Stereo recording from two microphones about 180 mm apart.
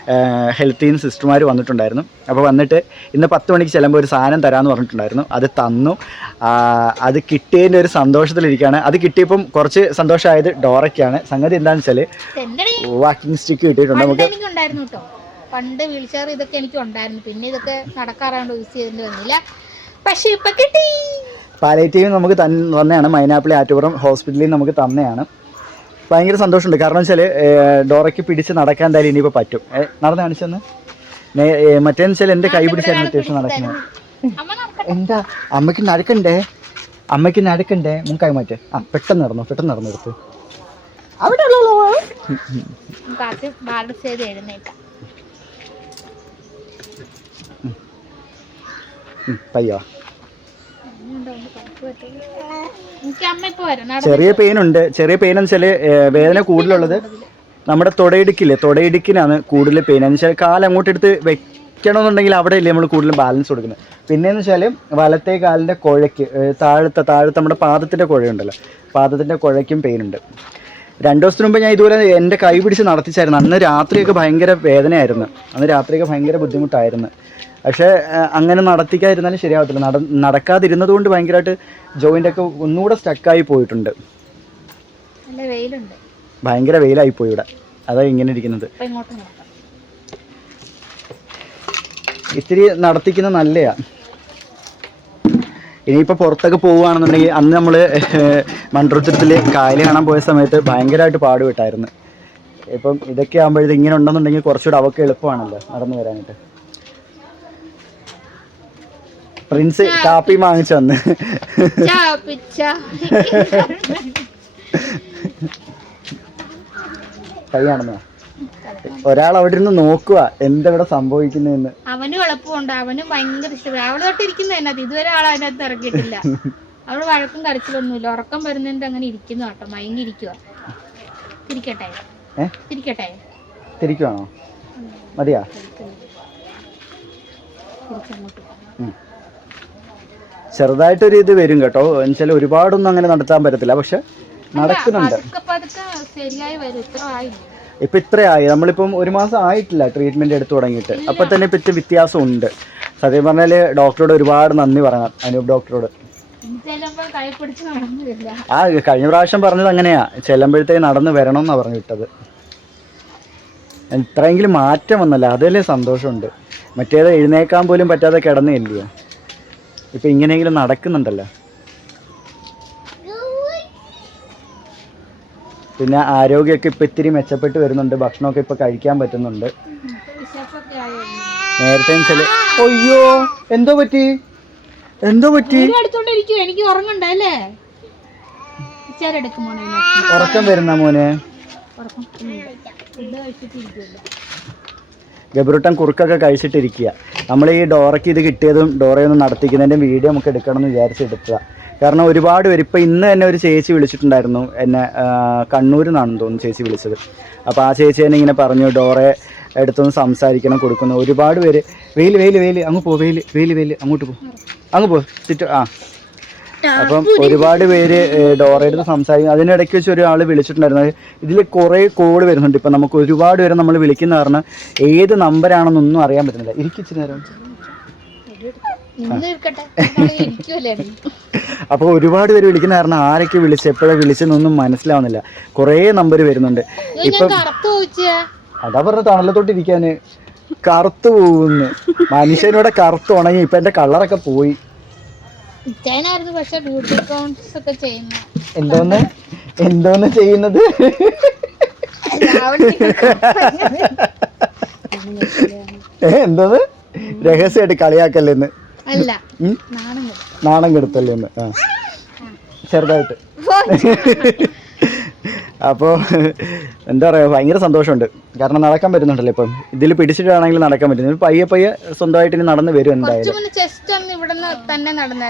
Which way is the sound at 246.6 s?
60° left (ahead or behind).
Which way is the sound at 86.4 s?
15° right (ahead or behind).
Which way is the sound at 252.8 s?
15° right (ahead or behind).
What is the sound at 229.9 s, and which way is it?
Speech, 20° left (ahead or behind).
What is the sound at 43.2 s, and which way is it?
A woman's voice, 5° left (ahead or behind).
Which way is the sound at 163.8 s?
10° right (ahead or behind).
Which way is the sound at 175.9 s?
10° right (ahead or behind).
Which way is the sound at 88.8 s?
10° left (ahead or behind).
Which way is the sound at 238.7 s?
5° right (ahead or behind).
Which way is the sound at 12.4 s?
10° left (ahead or behind).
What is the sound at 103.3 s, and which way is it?
A man's voice, 15° right (ahead or behind).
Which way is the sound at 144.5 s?
5° left (ahead or behind).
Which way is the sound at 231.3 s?
15° right (ahead or behind).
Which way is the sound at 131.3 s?
5° left (ahead or behind).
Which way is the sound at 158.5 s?
10° right (ahead or behind).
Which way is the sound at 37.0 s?
10° right (ahead or behind).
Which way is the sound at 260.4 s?
20° right (ahead or behind).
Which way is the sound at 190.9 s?
10° right (ahead or behind).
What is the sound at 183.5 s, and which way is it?
A man's voice, 10° right (ahead or behind).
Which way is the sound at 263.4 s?
5° left (ahead or behind).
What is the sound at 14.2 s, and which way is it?
A woman's voice, 15° left (ahead or behind).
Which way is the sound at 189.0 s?
25° left (ahead or behind).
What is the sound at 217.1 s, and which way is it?
Speech, 50° left (ahead or behind).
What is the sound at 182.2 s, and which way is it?
Speech, 15° left (ahead or behind).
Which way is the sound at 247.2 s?
20° left (ahead or behind).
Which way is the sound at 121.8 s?
10° left (ahead or behind).